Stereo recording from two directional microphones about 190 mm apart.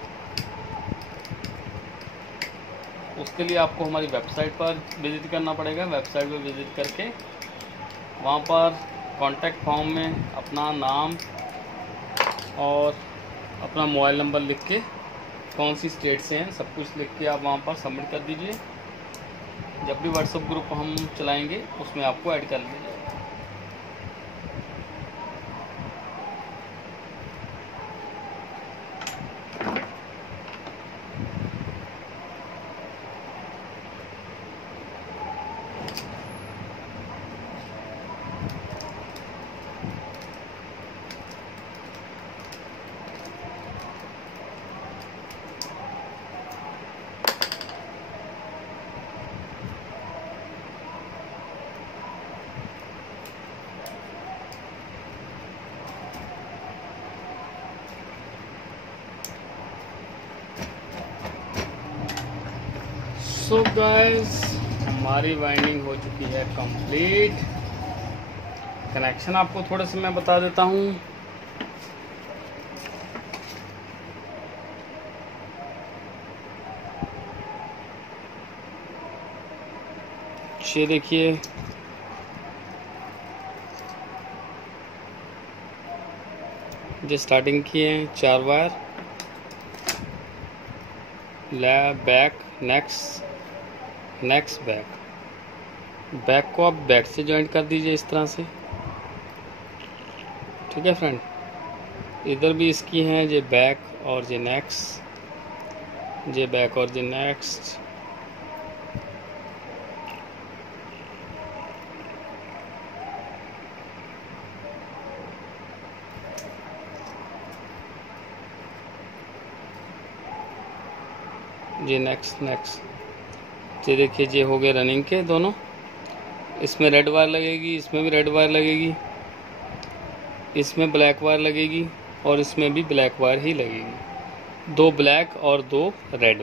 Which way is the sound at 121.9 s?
35° right (ahead or behind).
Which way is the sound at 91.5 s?
40° right (ahead or behind).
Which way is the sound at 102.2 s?
35° right (ahead or behind).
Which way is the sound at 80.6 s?
40° right (ahead or behind).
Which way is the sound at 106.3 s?
35° right (ahead or behind).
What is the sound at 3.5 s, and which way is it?
Speech, 5° right (ahead or behind).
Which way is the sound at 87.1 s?
40° right (ahead or behind).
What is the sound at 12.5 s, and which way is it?
Speech, 25° right (ahead or behind).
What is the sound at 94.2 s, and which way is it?
Speech, 40° right (ahead or behind).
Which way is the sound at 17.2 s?
15° right (ahead or behind).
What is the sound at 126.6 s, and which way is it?
Speech, 35° right (ahead or behind).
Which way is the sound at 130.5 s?
35° right (ahead or behind).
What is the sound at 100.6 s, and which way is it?
Speech, 35° right (ahead or behind).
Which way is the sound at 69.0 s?
20° right (ahead or behind).